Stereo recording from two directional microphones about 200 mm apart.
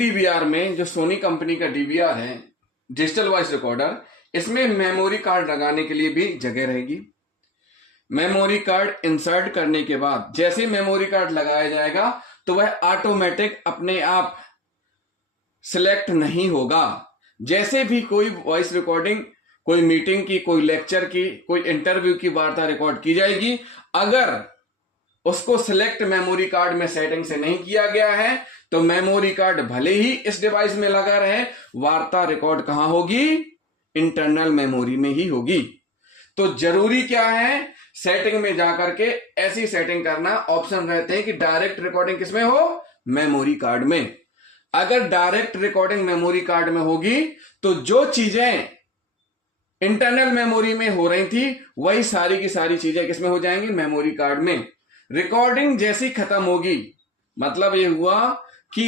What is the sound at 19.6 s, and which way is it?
Speech, 35° left (ahead or behind).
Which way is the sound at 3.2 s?
50° left (ahead or behind).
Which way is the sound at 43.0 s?
45° left (ahead or behind).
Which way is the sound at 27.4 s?
50° left (ahead or behind).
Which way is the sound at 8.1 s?
35° left (ahead or behind).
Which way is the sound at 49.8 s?
40° left (ahead or behind).